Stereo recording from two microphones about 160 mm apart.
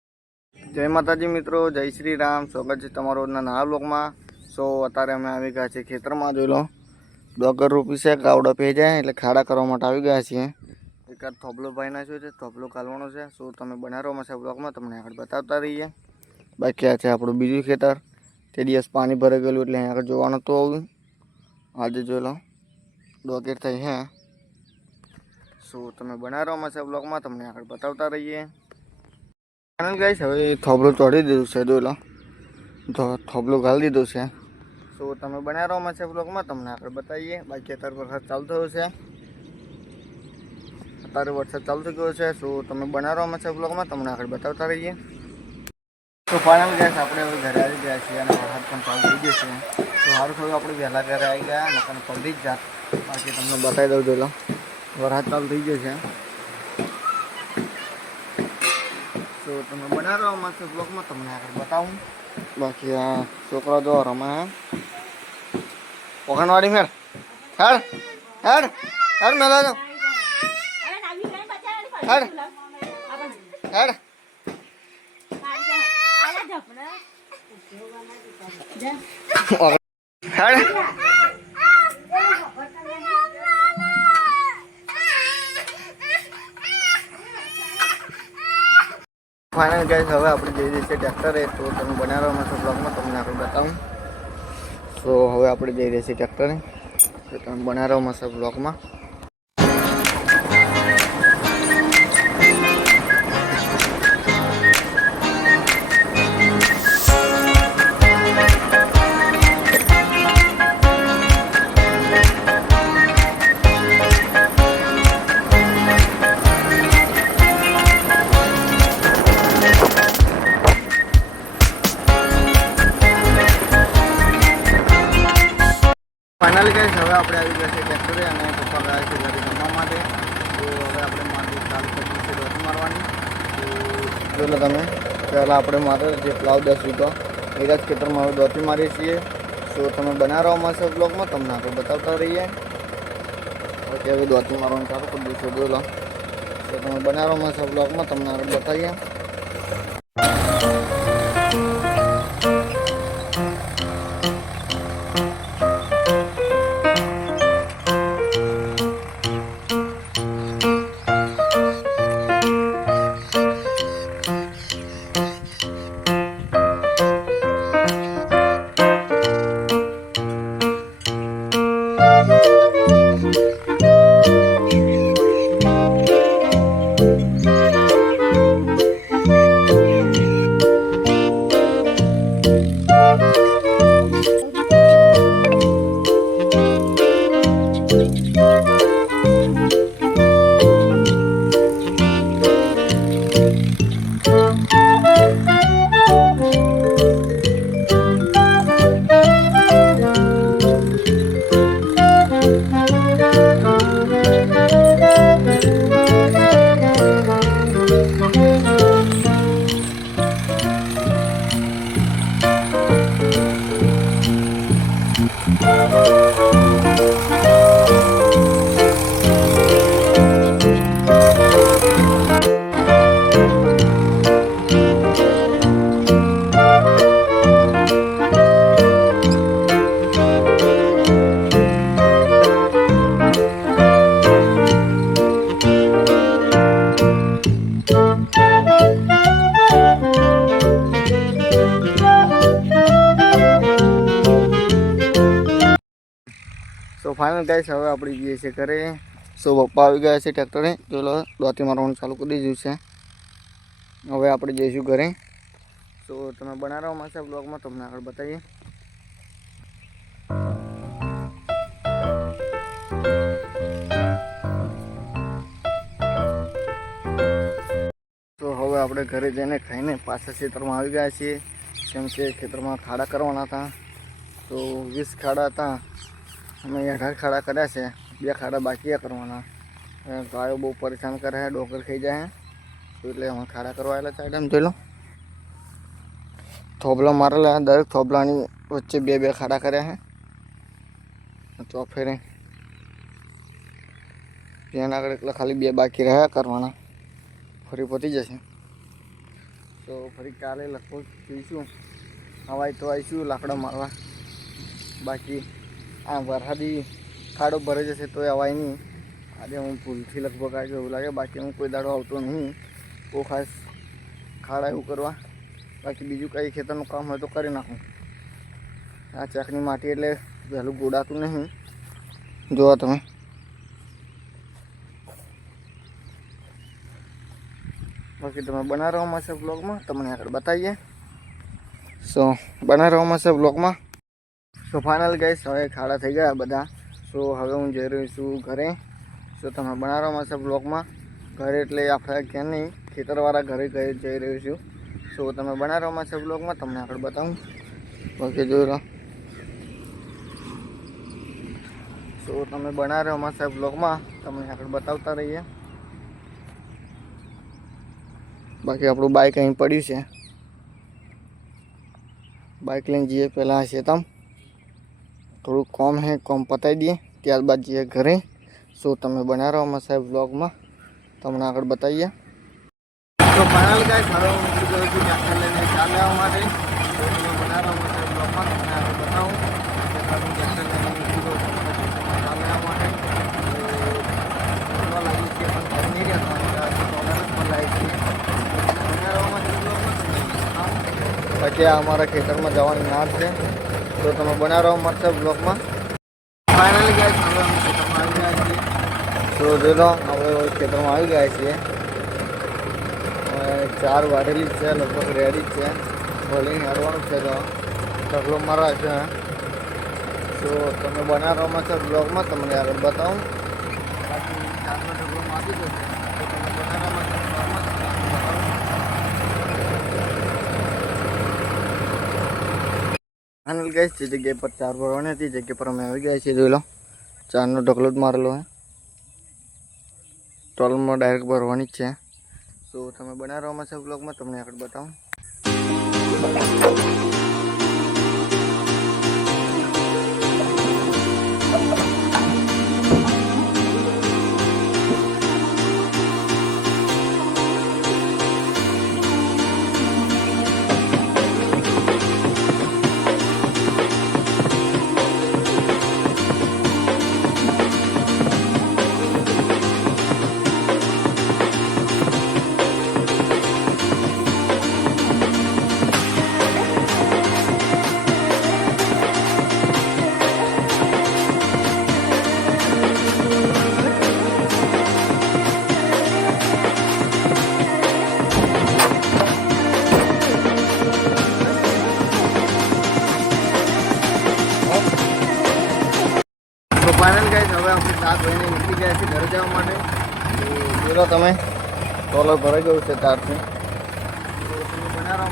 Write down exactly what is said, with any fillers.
જય માતાજી મિત્રો, જય શ્રી રામ। સ્વાગત છે તમારો નવા બ્લોગમાં। સો અત્યારે અમે આવી ગયા છીએ ખેતરમાં। જોઈ લો ડોગર રૂપી છે, ગાવડો પી જાય એટલે ખાડા કરવા માટે આવી ગયા છીએ। એકાદ થોબલો ભાઈ નાખ્યો છે, થોબલો કાલવાનો છે। સો તમે બનાવો છે બ્લોગમાં, તમને આગળ બતાવતા રહીએ। બાકી આ છે આપણું બીજું ખેતર। તે દિવસ પાણી ભરાઈ ગયેલું એટલે અહીં આગળ જોવા નહોતું આવ્યું। આજે જોઈ લો ડોગેર થઈ હે। સો તમે બનાવો છે બ્લોગમાં, તમને આગળ બતાવતા રહીએ। फाइनल गाइस हवे थोबलो तोड़ी दीधुं छे। जोई लो तो थोबलो घाली दीधुं छे। सो तमे बन्या रहो में ब्लॉग में, तमने आगे बताइए। बाकी अत्यारे वरसाद चालू थयो छे, अत्यारे वरसाद चालू थई गयो छे। सो तमे बन्या रहो में ब्लॉग में, तमने आगे बतावता रहीए। तो फाइनल गाइस आपणे हवे घरे आई गया छीए अने वरसाद पण चालू थई गयो छे। तो हारू थोडुं आपणे वहेला घरे आई गया, नकर पलળી જ જાત। बाकी तमने बतावी दઉં। जोई लो वरसाद चालू थई गयो छे। तो તમે બના રહો મારા બ્લોગમાં, તમને આગળ બતાવું। બાકી આ છોકરા જો રમે પોખણવાડી મેળ હેડ હેડ હેડ મેલા જો હેડ હેડ હેડ फाइनल गाइस हवे आपणे जई रही छे ट्रेक्टर है। तो तमे बन्या रहो मारा ब्लॉग में, तमने आगे बताऊं। सो हवे आपणे जई रही छे ट्रेक्टर है। तो तमे बन्या रहो मारा ब्लॉग में। फाइनली गाइस हवे आपणे આવી ગયા છે ટ્રેક્ટરે અને પપ્પા ગયા છે ઘરે જમવા માટે। તો હવે આપણે માટી ચાલુ કરી છે દોરી મારવાની। તો જો તમે પહેલાં આપણે મારે જે પ્લાવ દસ વીઘો એક જ ખેતરમાં હવે દોરી મારીએ છીએ। તો તમે બના રહો મારા બ્લોગમાં, તમને આપણે બતાવતા રહીએ। ઓકે હવે દોરી મારવાનું ચાલુ કરી દઈશું। જો લો તો તમે બના રહો મારા બ્લોગમાં, તમને આગળ બતાવીએ। तो फाइनल गाइस हवे आपणे जईए छे घरे। सो पप्पा આવી ગયા છે ટ્રેક્ટરે। જો લો દોતી મારવાનું ચાલુ કરી દીધું છે। હવે આપણે જઈશું ઘરે। तो તમે બના રહો માસા બ્લોગમાં તમને આગળ બતાવીએ। તો હવે આપણે ઘરે જઈને ખાઈને પાછા ખેતરમાં આવી ગયા છીએ, કેમ કે ખેતરમાં ખાડા કરવાના હતા। તો વીસ ખાડા હતા, અમે અઢાર ખાડા કર્યા છે, બે ખાડા બાકી કરવાના। ગાયો બહુ પરેશાન કરે છે, ડોકર ખાઈ જાય તો એટલે અમે ખાડા કરવા આવેલા સાઈડ એમ જોઈ લો। થોભલા મારેલા, દરેક થોભલાની વચ્ચે બે બે ખાડા કર્યા છે ચોફેરે, ત્યાં આગળ એટલે ખાલી બે બાકી રહ્યા કરવાના, ફરી પતી જશે। તો ફરી કાલે લગભગ જઈશું, હવાઈ તો આવીશું લાકડા મારવા। બાકી આ વરસાદી ખાડો ભરાઈ જશે તો અવાય નહીં। આજે હું ભૂલથી લગભગ આજે એવું લાગે, બાકી હું કોઈ દાડો આવતો નહીં બહુ ખાસ ખાડા એવું કરવા। બાકી બીજું કંઈ ખેતરનું કામ હોય તો કરી નાખું। આ ચાકની માટી એટલે વહેલું ગોડાતું નહીં, જોવા તમે। બાકી તમે બના રહો માસે બ્લોગમાં, તમને આગળ બતાવીએ। સો બના રહો માસે બ્લોગમાં। સો ફાઇનલ ગાઈસ હવે ખાડા થઈ ગયા બધા। સો હવે હું જઈ રહ્યો છું ઘરે। સો તમે બના રહો માસે બ્લોગમાં। ઘરે એટલે આપણે ક્યાં નહીં, ખેતરવાળા ઘરે ઘરે જઈ રહ્યો છું। સો તમે બના રહો માસે બ્લોગમાં, તમને આગળ બતાવું। ઓકે જોઈ લો। સો તમે બના રહો માસે બ્લોગમાં, તમને આગળ બતાવતા રહીએ। બાકી આપણું બાઇક અહીં પડ્યું છે, બાઇક લઈને જઈએ પહેલાં શેતમ, થોડુંક કોમ હે, કોમ પતાવી દઈએ ત્યારબાદ જઈએ ઘરે। સો તમે બના રહો માસે બ્લોગમાં, તમને આગળ બતાવીએ। તો ફાઇનલ ગાઈસ હવે હું નીકળી ગયો છું ટ્રેક્ટર લઈને ચાલ લેવા માટે। તો તમે બના રહો માસે બ્લોગમાં, તમને આગળ બતાવું ટ્રેક્ટર લઈને નીકળી ગયો છું ચાલ લેવા માટે। તો લાગી છે પણ ખરી નહીં રહ્યા, પણ લાગી છે। બાકી આ અમારા ખેતરમાં જવાની નાર છે, તો તમે બના રહો માસે બ્લોગમાં। ફાઇનલી ગાઈસ હવે અમે ખેતરમાં આવી ગયા છીએ। તો જોઈ લો હવે ખેતરમાં આવી ગયા છીએ। ચાર વાઢેલી છે, લગભગ રેડી છે, ભલીને હેડવાનું છે, તો ઢગલો મારવા છે। તો તમે બના રહો માસે બ્લોગમાં, તમને આગળ બતાવું। બાકી ચારનો ઢગલો મારી જશે, તો તમે બના રહો માસે બ્લોગમાં, ફાઇનલ ગાઈસ જે જગ્યા પર ચાર ભરવાની હતી જગ્યા પર અમે આવી ગયા છીએ। જોઈ લો ચારનો ઢગલો જ મારેલો હે, ટોલમાં ડાયરેક્ટ ભરવાની જ છે। તો તમે બના રહો માસે બ્લોગમાં, તમને આગળ બતાવું। ફાઇનલ ગાઈસ હવે આપણે ચાર ભાઈને નીકળી ગયા છીએ ઘરે જવા માટે। તો જોઈ લો તમે ટોલો ભરાઈ ગયું છે ચારથી। તો તમે બના રહો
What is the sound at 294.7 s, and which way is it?
Speech, 5° right (ahead or behind).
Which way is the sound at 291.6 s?
Centre (ahead or behind).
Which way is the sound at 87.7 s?
20° left (ahead or behind).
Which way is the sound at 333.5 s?
5° right (ahead or behind).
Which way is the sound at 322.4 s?
20° right (ahead or behind).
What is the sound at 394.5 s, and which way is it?
Speech, centre (ahead or behind).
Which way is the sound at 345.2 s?
Centre (ahead or behind).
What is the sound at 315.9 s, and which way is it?
Speech, 20° left (ahead or behind).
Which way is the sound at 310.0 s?
20° left (ahead or behind).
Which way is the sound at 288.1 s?
Centre (ahead or behind).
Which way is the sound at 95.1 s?
5° left (ahead or behind).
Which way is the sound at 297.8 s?
Centre (ahead or behind).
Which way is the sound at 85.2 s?
20° left (ahead or behind).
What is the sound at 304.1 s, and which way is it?
Vehicle, 20° left (ahead or behind).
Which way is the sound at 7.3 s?
5° right (ahead or behind).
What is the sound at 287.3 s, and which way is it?
Speech, 20° right (ahead or behind).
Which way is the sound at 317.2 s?
20° left (ahead or behind).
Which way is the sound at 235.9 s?
Centre (ahead or behind).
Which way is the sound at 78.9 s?
Centre (ahead or behind).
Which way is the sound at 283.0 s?
20° left (ahead or behind).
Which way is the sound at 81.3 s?
Centre (ahead or behind).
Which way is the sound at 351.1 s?
45° right (ahead or behind).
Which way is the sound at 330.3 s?
5° left (ahead or behind).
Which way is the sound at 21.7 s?
5° left (ahead or behind).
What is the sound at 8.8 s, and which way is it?
Speech, 25° right (ahead or behind).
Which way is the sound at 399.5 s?
Centre (ahead or behind).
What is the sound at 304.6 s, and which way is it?
Cricket, 35° left (ahead or behind).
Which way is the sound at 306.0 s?
20° left (ahead or behind).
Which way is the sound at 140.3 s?
20° right (ahead or behind).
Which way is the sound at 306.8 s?
40° left (ahead or behind).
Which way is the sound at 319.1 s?
10° left (ahead or behind).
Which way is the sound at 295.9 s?
20° right (ahead or behind).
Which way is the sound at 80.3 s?
5° left (ahead or behind).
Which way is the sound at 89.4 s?
5° left (ahead or behind).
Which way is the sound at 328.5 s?
15° left (ahead or behind).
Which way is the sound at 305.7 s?
40° left (ahead or behind).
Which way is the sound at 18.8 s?
20° right (ahead or behind).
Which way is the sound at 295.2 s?
20° right (ahead or behind).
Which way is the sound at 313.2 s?
20° left (ahead or behind).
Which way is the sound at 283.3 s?
Centre (ahead or behind).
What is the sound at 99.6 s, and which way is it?
Music, centre (ahead or behind).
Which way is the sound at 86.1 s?
20° left (ahead or behind).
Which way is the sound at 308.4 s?
20° left (ahead or behind).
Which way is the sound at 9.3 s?
10° right (ahead or behind).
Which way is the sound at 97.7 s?
Centre (ahead or behind).